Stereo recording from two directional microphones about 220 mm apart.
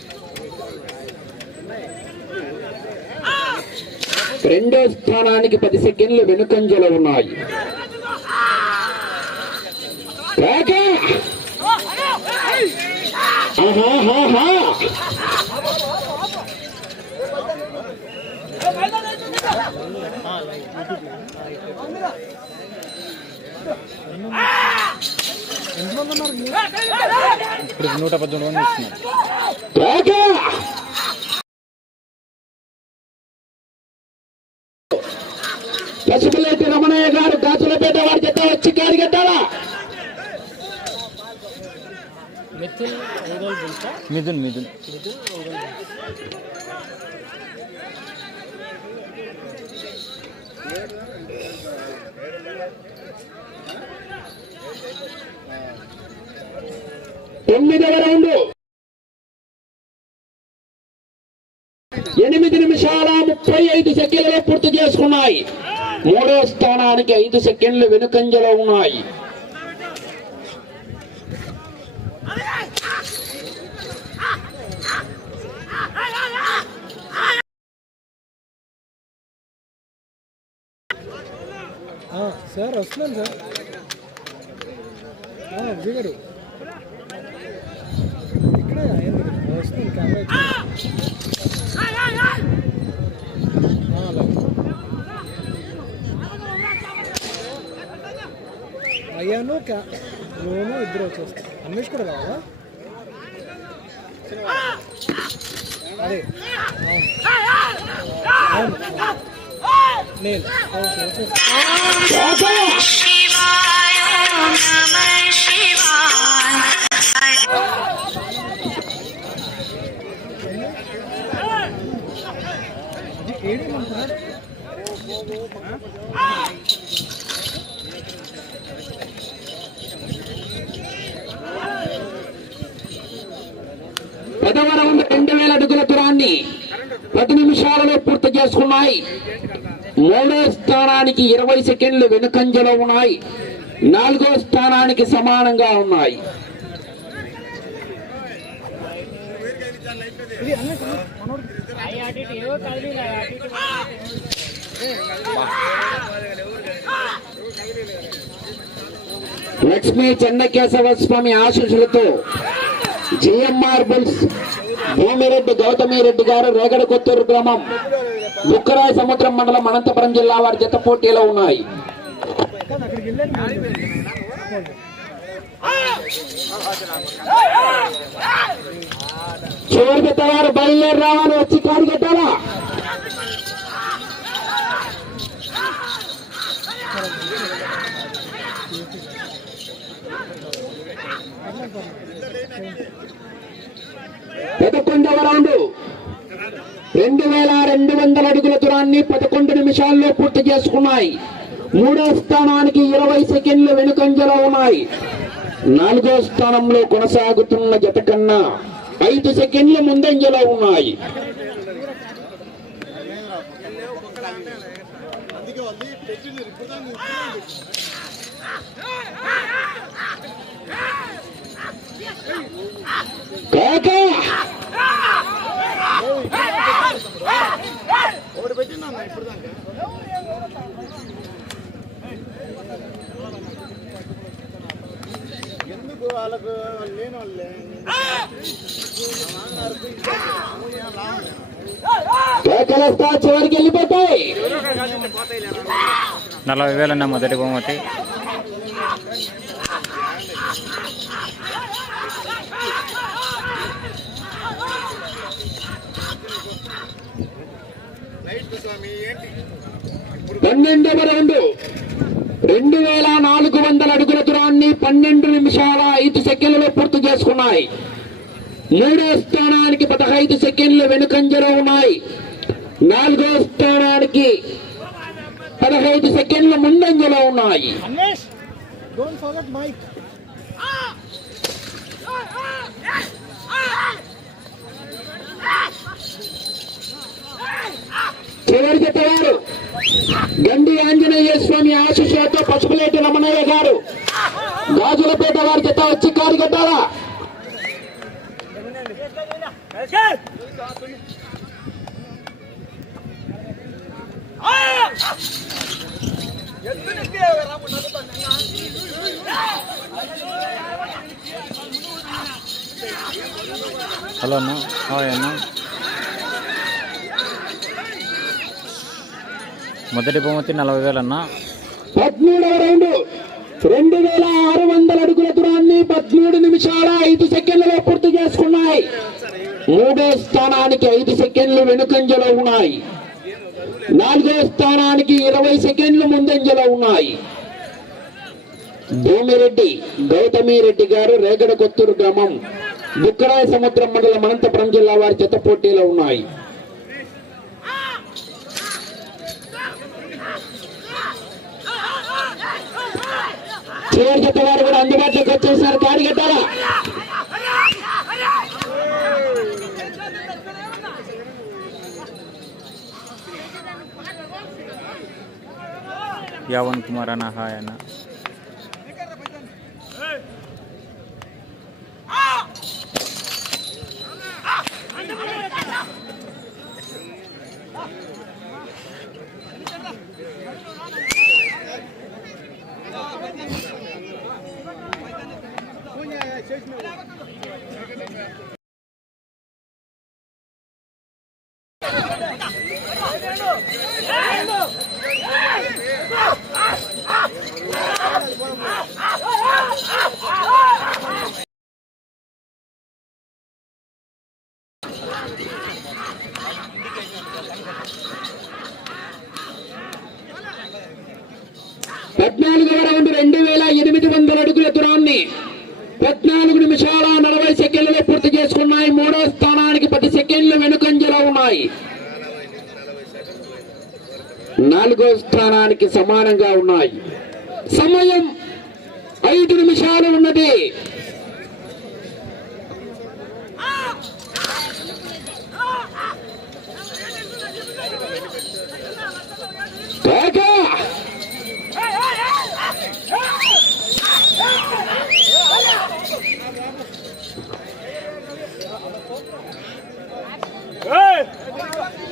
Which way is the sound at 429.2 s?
50° left (ahead or behind).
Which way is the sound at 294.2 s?
Centre (ahead or behind).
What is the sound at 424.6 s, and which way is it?
A man's voice, 50° left (ahead or behind).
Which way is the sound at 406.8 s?
Centre (ahead or behind).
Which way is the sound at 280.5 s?
Centre (ahead or behind).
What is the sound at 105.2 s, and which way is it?
Dog, centre (ahead or behind).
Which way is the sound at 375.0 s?
Centre (ahead or behind).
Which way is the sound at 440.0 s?
50° left (ahead or behind).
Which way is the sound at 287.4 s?
Centre (ahead or behind).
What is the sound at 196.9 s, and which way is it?
Speech, 40° right (ahead or behind).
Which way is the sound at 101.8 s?
45° right (ahead or behind).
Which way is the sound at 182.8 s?
Centre (ahead or behind).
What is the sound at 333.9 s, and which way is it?
A man's voice, 35° right (ahead or behind).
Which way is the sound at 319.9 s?
15° right (ahead or behind).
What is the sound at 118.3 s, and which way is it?
Horse, centre (ahead or behind).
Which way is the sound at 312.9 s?
Centre (ahead or behind).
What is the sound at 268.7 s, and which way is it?
A man's voice, 50° left (ahead or behind).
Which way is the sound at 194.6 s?
45° right (ahead or behind).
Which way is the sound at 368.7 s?
Centre (ahead or behind).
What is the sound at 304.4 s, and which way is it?
Speech, 5° left (ahead or behind).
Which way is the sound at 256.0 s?
Centre (ahead or behind).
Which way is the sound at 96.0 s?
25° right (ahead or behind).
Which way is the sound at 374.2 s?
Centre (ahead or behind).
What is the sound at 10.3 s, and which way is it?
Dog, 50° left (ahead or behind).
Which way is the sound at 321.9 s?
40° right (ahead or behind).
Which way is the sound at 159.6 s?
45° left (ahead or behind).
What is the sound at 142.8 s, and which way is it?
A man's voice, 50° left (ahead or behind).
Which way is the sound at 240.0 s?
15° right (ahead or behind).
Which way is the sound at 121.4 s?
5° left (ahead or behind).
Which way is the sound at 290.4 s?
45° left (ahead or behind).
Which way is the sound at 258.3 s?
50° left (ahead or behind).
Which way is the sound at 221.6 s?
Centre (ahead or behind).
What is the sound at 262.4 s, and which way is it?
Speech, 50° left (ahead or behind).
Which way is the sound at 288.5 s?
45° left (ahead or behind).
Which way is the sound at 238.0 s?
5° right (ahead or behind).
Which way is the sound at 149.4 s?
50° left (ahead or behind).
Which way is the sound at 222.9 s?
Centre (ahead or behind).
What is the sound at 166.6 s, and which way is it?
Speech, 25° left (ahead or behind).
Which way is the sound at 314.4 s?
Centre (ahead or behind).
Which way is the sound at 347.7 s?
Centre (ahead or behind).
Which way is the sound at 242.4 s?
15° left (ahead or behind).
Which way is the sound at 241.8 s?
10° right (ahead or behind).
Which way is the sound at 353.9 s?
30° right (ahead or behind).